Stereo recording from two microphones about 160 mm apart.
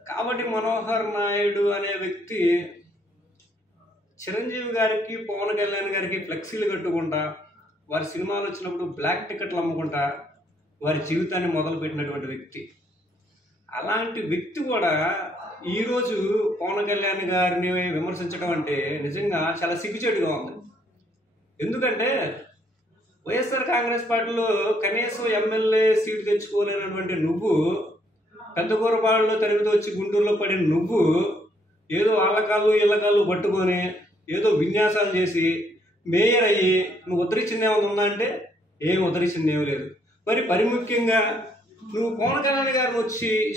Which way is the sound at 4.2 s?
20° left (ahead or behind).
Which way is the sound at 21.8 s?
15° left (ahead or behind).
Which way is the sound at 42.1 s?
25° left (ahead or behind).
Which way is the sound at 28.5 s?
15° left (ahead or behind).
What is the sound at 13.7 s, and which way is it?
A man's voice, 15° left (ahead or behind).